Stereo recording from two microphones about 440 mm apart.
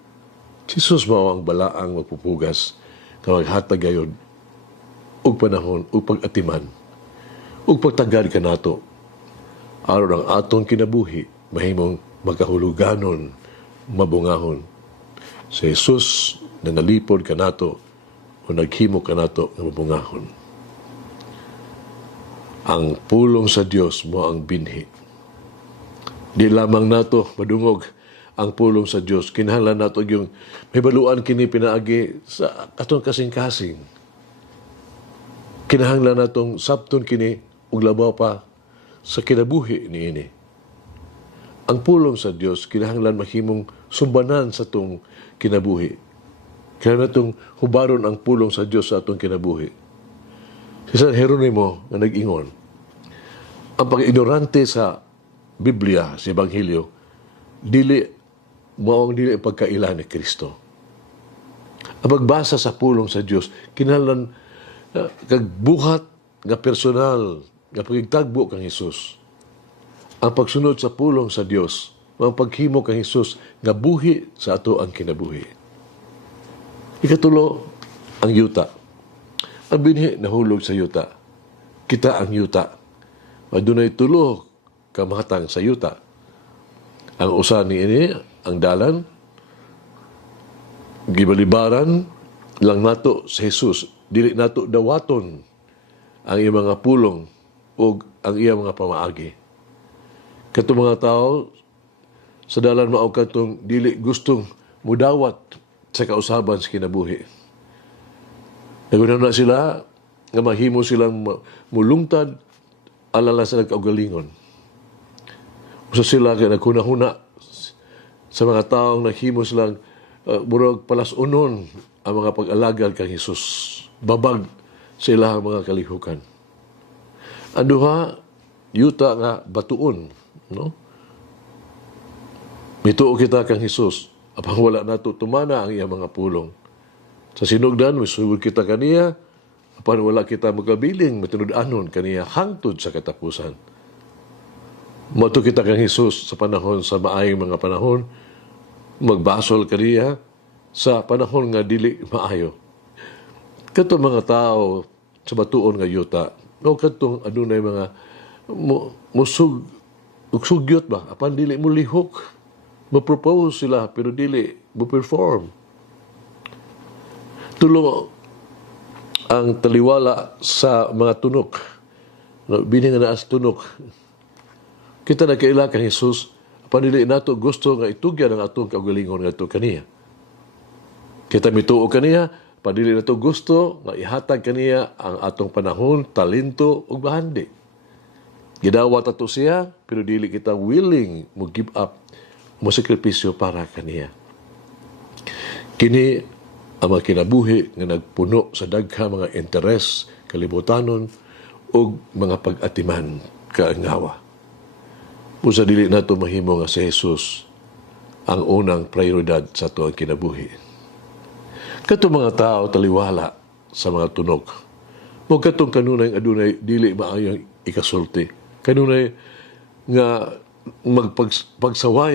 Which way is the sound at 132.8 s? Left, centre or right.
Left.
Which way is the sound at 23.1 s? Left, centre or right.
Left.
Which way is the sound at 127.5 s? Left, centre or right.
Left.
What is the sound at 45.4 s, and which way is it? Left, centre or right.
A man's voice, left.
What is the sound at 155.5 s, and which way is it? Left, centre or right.
Speech, left.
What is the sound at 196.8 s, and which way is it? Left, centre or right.
Speech, left.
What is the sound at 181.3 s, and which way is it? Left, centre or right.
Speech, left.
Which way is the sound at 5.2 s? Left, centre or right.
Left.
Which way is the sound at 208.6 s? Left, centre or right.
Left.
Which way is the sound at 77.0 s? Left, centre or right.
Left.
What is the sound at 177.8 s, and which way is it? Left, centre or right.
Speech, left.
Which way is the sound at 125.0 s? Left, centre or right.
Left.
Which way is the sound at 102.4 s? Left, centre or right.
Left.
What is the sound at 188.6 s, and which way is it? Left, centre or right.
Speech, left.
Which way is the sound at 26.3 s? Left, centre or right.
Left.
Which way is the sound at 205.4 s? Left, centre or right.
Left.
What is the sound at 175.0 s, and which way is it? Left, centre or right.
Speech, left.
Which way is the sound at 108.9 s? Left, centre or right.
Left.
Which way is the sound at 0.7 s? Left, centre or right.
Left.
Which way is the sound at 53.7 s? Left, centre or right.
Left.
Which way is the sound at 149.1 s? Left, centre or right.
Left.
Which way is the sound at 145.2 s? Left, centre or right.
Left.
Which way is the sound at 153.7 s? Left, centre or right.
Left.